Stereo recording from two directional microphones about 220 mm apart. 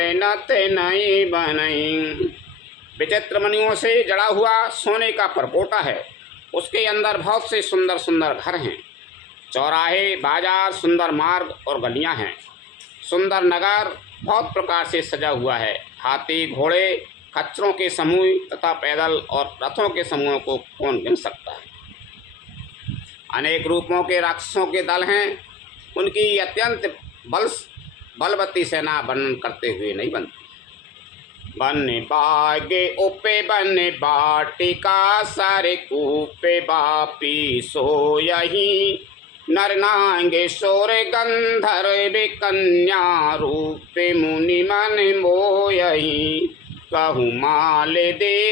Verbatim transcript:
नाते नहीं बनाई। विचित्र मणियों से जड़ा हुआ सोने का परपोटा है, उसके अंदर बहुत से सुंदर सुंदर घर हैं, चौराहे, बाजार, सुंदर मार्ग और गलियां हैं। सुंदर नगर बहुत प्रकार से सजा हुआ है। हाथी, घोड़े, खच्चरों के समूह तथा पैदल और रथों के समूहों को कौन गिन सकता है। अनेक रूपों के राक्षसों के दल हैं, उनकी अत्यंत बल बलवती सेना वर्णन करते हुए नहीं बनती। बन बागे ओपे बन बाटिका सारे कूपे बापी सो यही नर नांगे शोर गंधर्व कन्या रूपे मुनि मन मोयही कहूँ माल दे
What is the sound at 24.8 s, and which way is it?
Speech, 5° right (ahead or behind).